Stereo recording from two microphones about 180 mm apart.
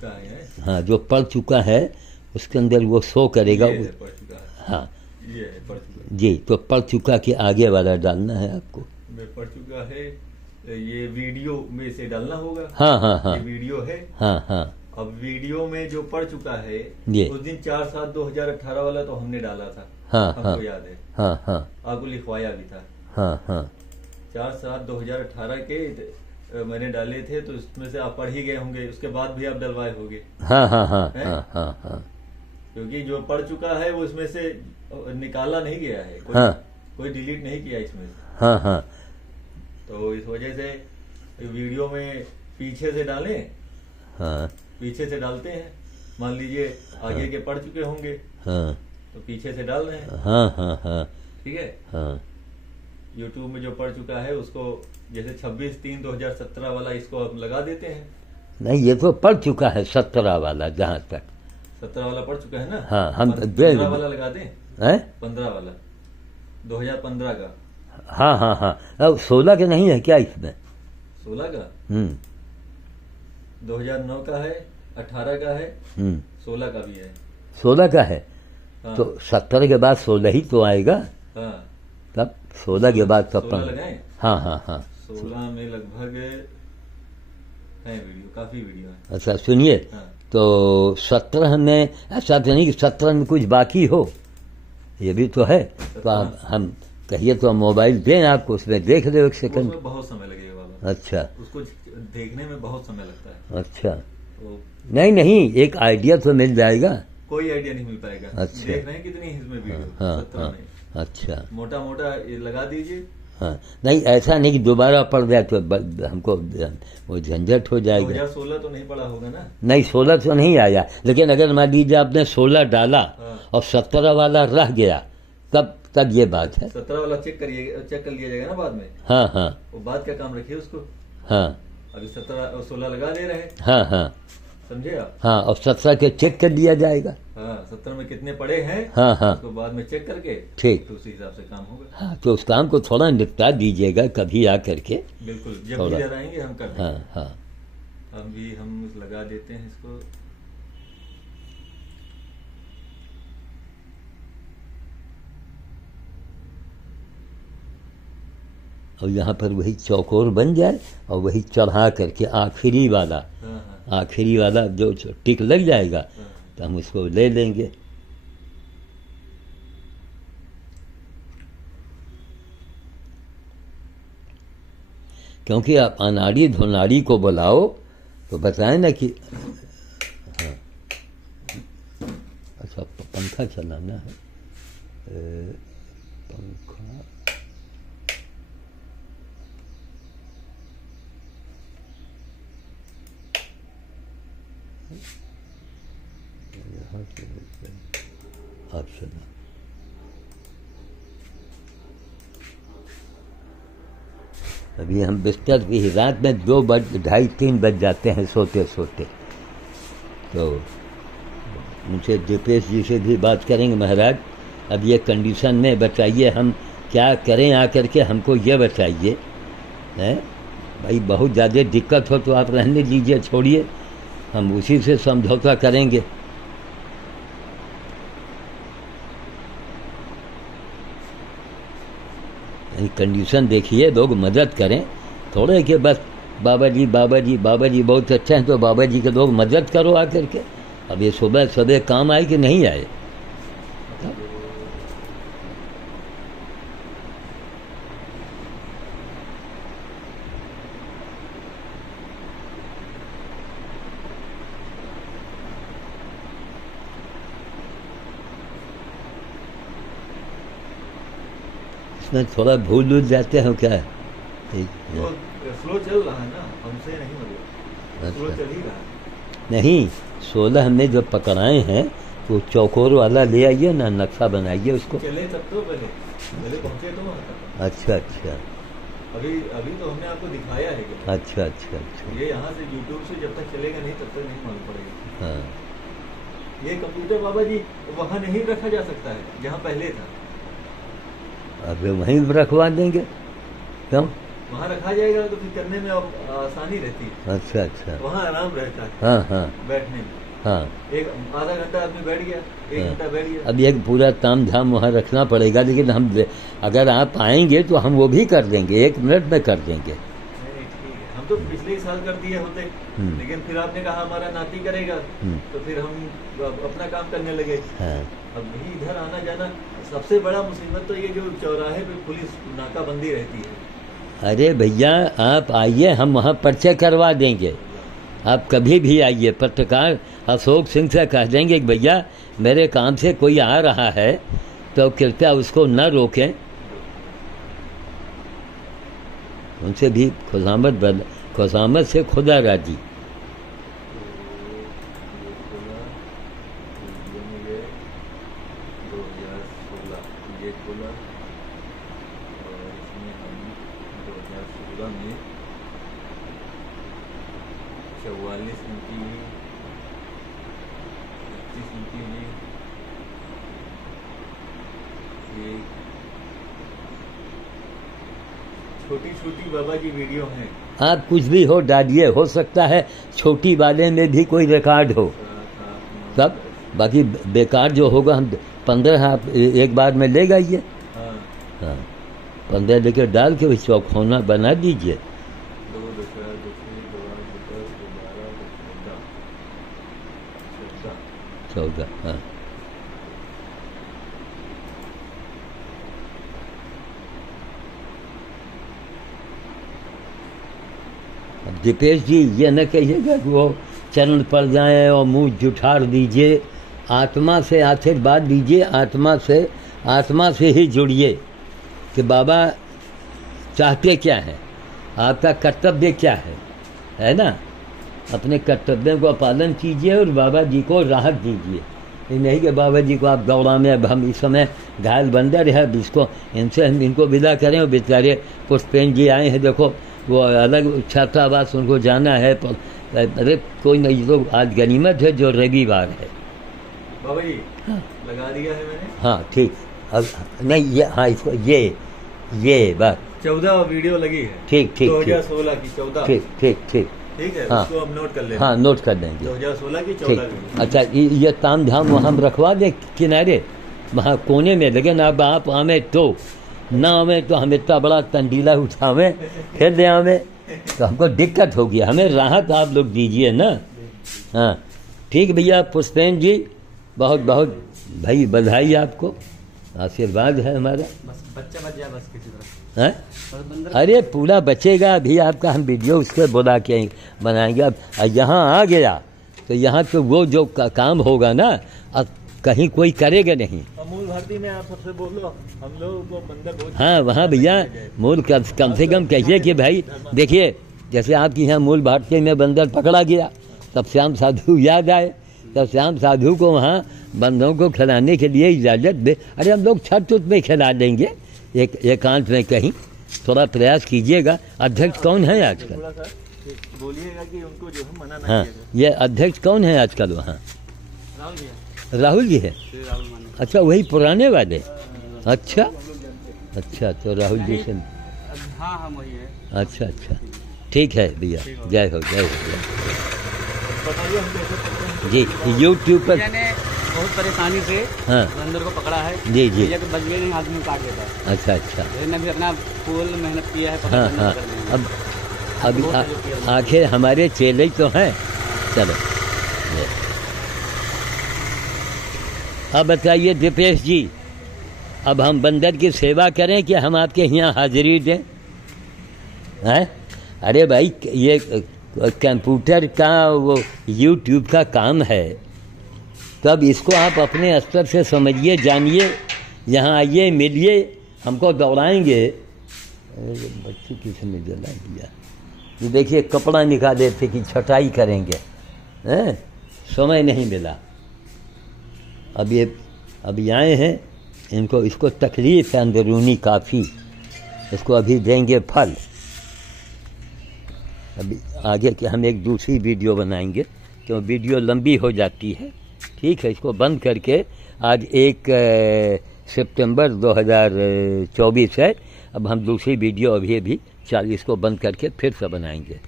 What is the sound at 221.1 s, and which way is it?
A man's voice, 40° right (ahead or behind).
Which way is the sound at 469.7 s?
50° right (ahead or behind).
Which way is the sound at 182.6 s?
30° right (ahead or behind).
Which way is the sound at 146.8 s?
30° right (ahead or behind).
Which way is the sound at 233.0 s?
35° right (ahead or behind).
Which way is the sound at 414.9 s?
45° right (ahead or behind).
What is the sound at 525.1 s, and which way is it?
A man's voice, 40° right (ahead or behind).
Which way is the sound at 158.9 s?
30° right (ahead or behind).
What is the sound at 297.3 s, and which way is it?
Speech, 15° right (ahead or behind).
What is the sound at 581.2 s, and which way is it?
Speech, 20° right (ahead or behind).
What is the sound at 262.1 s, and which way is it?
Speech, 35° right (ahead or behind).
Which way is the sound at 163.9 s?
35° right (ahead or behind).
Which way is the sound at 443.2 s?
60° left (ahead or behind).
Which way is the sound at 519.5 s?
40° right (ahead or behind).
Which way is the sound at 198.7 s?
30° right (ahead or behind).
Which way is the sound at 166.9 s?
45° right (ahead or behind).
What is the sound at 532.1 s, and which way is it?
Speech, 10° right (ahead or behind).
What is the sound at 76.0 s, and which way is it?
Speech, 10° right (ahead or behind).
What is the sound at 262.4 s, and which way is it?
Speech, 40° right (ahead or behind).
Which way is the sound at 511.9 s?
45° right (ahead or behind).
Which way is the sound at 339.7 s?
40° right (ahead or behind).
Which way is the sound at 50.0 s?
25° right (ahead or behind).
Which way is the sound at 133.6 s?
25° right (ahead or behind).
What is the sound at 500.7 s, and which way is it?
Speech, 45° right (ahead or behind).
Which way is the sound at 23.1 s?
15° right (ahead or behind).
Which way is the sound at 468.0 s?
45° right (ahead or behind).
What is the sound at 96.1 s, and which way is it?
A man's voice, 25° right (ahead or behind).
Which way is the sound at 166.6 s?
40° right (ahead or behind).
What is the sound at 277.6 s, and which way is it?
Speech, 15° right (ahead or behind).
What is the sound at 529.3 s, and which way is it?
A man's voice, 40° right (ahead or behind).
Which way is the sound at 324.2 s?
40° right (ahead or behind).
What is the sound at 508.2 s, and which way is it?
Speech, 35° right (ahead or behind).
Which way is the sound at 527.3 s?
15° right (ahead or behind).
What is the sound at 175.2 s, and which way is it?
Speech, 30° right (ahead or behind).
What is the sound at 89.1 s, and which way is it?
Speech, 20° right (ahead or behind).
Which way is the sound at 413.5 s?
40° right (ahead or behind).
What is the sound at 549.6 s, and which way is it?
A man's voice, 25° right (ahead or behind).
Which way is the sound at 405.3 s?
40° right (ahead or behind).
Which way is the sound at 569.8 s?
35° right (ahead or behind).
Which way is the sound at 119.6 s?
10° right (ahead or behind).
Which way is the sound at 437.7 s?
45° right (ahead or behind).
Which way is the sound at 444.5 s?
10° right (ahead or behind).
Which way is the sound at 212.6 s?
40° right (ahead or behind).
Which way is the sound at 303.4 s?
25° right (ahead or behind).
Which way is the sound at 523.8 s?
Centre (ahead or behind).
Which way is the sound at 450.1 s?
30° right (ahead or behind).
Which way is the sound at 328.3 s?
40° right (ahead or behind).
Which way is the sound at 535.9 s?
40° right (ahead or behind).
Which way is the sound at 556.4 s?
30° right (ahead or behind).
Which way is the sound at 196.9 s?
45° right (ahead or behind).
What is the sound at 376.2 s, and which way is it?
A man's voice, 25° right (ahead or behind).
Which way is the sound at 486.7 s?
45° right (ahead or behind).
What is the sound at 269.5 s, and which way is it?
Speech, 30° right (ahead or behind).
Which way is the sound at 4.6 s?
35° right (ahead or behind).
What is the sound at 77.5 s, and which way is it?
Speech, 15° right (ahead or behind).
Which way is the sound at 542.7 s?
40° right (ahead or behind).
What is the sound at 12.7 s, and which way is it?
A man's voice, 25° right (ahead or behind).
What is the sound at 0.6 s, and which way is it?
Speech, 40° right (ahead or behind).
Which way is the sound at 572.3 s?
35° right (ahead or behind).